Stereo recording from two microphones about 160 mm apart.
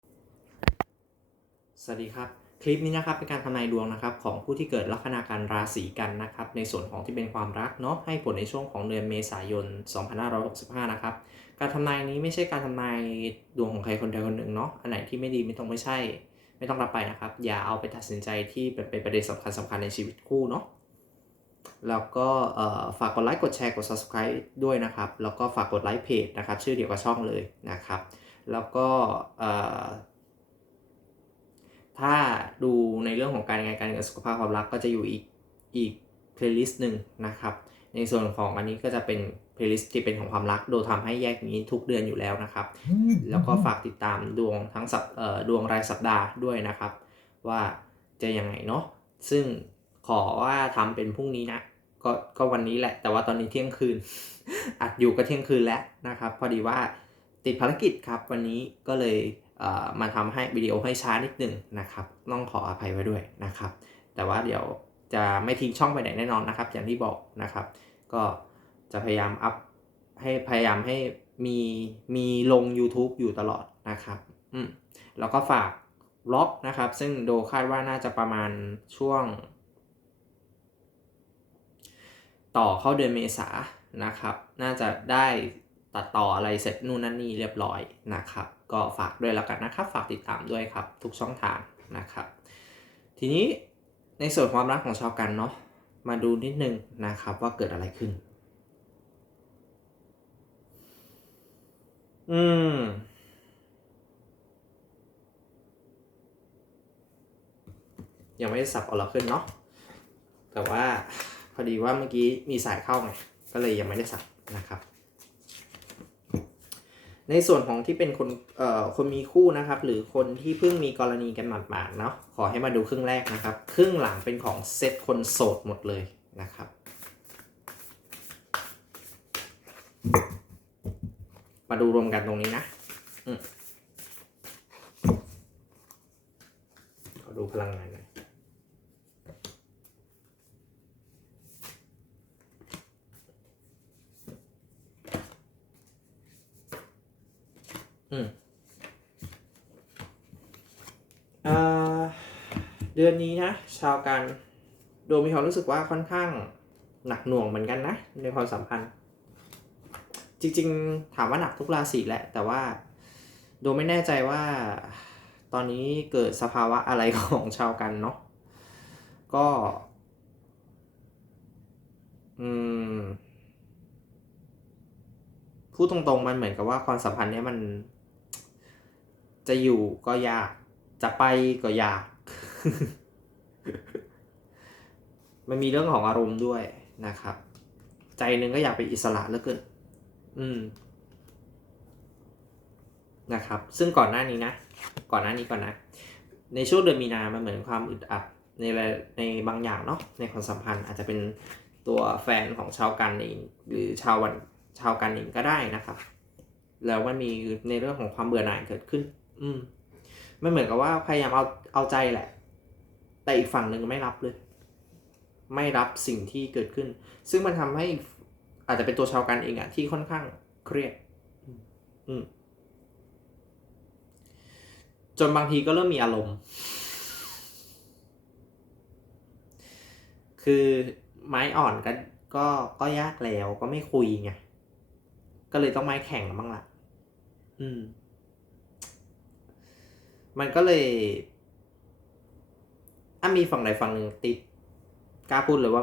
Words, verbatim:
สวัสดีครับคลิปนี้นะครับเป็นการทำนายดวงนะครับของผู้ที่เกิดลัคนาการราศีกันนะครับในส่วนของที่เป็นความรักเนาะให้ผลในช่วงของเดือนเมษายนสองพันห้าร้อยหกสิบห้านะครับการทำนายนี้ไม่ใช่การทำนายดวงของใครคนใดคนหนึ่งเนาะอันไหนที่ไม่ดีไม่ต้องไม่ใช่ไม่ต้องรับไปนะครับอย่าเอาไปตัดสินใจที่เป็นประเด็นสำคัญสำคัญในชีวิตคู่เนาะแล้วก็ฝากกดไลค์กดแชร์กด ซับสไครบ์ ด้วยนะครับแล้วก็ฝากกดไลค์เพจนะครับชื่อเดียวกับช่องเลยนะครับแล้วก็ถ้าดูในเรื่องของการงานการเงินสุขภาพความรักก็จะอยู่อีกอีกเพลย์ลิสต์หนึ่งนะครับในส่วนของอันนี้ก็จะเป็นเพลย์ลิสต์ที่เป็นของความรักโดยทำให้แยกนี้ทุกเดือนอยู่แล้วนะครับแล้วก็ฝากติดตามดวงทั้งสัปเอ่อดวงรายสัปดาห์ด้วยนะครับว่าจะยังไงเนาะซึ่งขอว่าทำเป็นพรุ่งนี้นะก็ก็วันนี้แหละแต่ว่าตอนนี้เที่ยงคืน อัดอยู่ก็เที่ยงคืนแล้วนะครับพอดีว่าติดภารกิจครับวันนี้ก็เลยมาทำให้วิดีโอให้ช้านิดหนึ่งนะครับต้องขออภัยไว้ด้วยนะครับแต่ว่าเดี๋ยวจะไม่ทิ้งช่องไปไหนแน่นอนนะครับอย่างที่บอกนะครับก็จะพยายามอัพให้พยายามให้มีมีลง YouTube อยู่ตลอดนะครับอืมแล้วก็ฝากบล็อกนะครับซึ่งโดคาดว่าน่าจะประมาณช่วงต่อเข้าเดือนเมษานะครับน่าจะได้ตัดต่ออะไรเสร็จนู่นนั่นนี่เรียบร้อยนะครับก็ฝากด้วยแล้วกันนะครับฝากติดตามด้วยครับทุกช่องทางนะครับทีนี้ในส่วนความรักของชาวกันเนาะมาดูนิดนึงนะครับว่าเกิดอะไรขึ้นอืมยังไม่ได้สับออราเคิลเนาะแต่ว่าพอดีว่าเมื่อกี้มีสายเข้าไงก็เลยยังไม่ได้สับนะครับในส่วนของที่เป็นคนเอ่อคนมีคู่นะครับหรือคนที่เพิ่งมีกรณีกันหมาดๆเนาะขอให้มาดูครึ่งแรกนะครับครึ่งหลังเป็นของเซตคนโสดหมดเลยนะครับมาดูรวมกันตรงนี้นะอืมขอดูพลังงานหน่อยอืมอ่าเดือนนี้นะชาวกันโดยมีความรู้สึกว่าค่อนข้างหนักหน่วงเหมือนกันนะในความสัมพันธ์จริงๆถามว่าหนักทุกราศีแหละแต่ว่าโดยไม่แน่ใจว่าตอนนี้เกิดสภาวะอะไรของชาวกันเนาะก็อืมพูดตรงๆมันเหมือนกับว่าความสัมพันธ์เนี้ยมันจะอยู่ก็ยากจะไปก็ยาก มันมีเรื่องของอารมณ์ด้วยนะครับใจนึงก็อยากเป็นอิสระเหลือเกินอืมนะครับซึ่งก่อนหน้านี้นะก่อนหน้านี้ก่อนนะในช่วงเดือนมีนามันเหมือนความอึดอัดในในบางอย่างเนาะในความสัมพันธ์อาจจะเป็นตัวแฟนของชาวกันเองหรือชาววันชาวกันเองก็ได้นะครับแล้วมันมีในเรื่องของความเบื่อหน่ายเกิดขึ้นอืมไม่เหมือนกับว่าพยายามเอาเอาใจแหละแต่อีกฝั่งหนึ่งไม่รับเลยไม่รับสิ่งที่เกิดขึ้นซึ่งมันทำให้อาจจะเป็นตัวชาวกันเองอะที่ค่อนข้างเครียดอืมจนบางทีก็เริ่มมีอารมณ์คือไม้อ่อนก็ก็ก็ยากแล้วก็ไม่คุยไงก็เลยต้องไม้แข็งบ้างละอืมมันก็เลยอ่ะมีฝั่งใดฝั่งหนึ่งติดกล้าพูดเลยว่า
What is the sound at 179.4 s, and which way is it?
Speech, 5° left (ahead or behind).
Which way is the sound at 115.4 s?
35° left (ahead or behind).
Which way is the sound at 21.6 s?
5° left (ahead or behind).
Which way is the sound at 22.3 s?
5° left (ahead or behind).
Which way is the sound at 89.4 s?
5° left (ahead or behind).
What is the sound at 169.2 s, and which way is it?
Speech, 5° left (ahead or behind).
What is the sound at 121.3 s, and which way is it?
Speech, 5° left (ahead or behind).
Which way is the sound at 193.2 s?
5° left (ahead or behind).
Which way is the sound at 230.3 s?
5° left (ahead or behind).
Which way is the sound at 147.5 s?
35° left (ahead or behind).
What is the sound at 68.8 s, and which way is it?
Speech, 5° left (ahead or behind).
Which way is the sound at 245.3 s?
10° left (ahead or behind).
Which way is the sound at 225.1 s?
5° left (ahead or behind).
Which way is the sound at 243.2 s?
5° left (ahead or behind).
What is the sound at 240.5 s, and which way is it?
Speech, 5° left (ahead or behind).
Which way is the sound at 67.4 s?
5° left (ahead or behind).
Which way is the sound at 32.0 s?
5° left (ahead or behind).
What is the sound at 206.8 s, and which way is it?
Speech, 5° left (ahead or behind).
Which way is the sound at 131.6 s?
5° left (ahead or behind).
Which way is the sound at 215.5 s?
5° left (ahead or behind).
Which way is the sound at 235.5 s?
5° left (ahead or behind).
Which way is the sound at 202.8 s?
10° left (ahead or behind).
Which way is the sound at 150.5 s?
30° left (ahead or behind).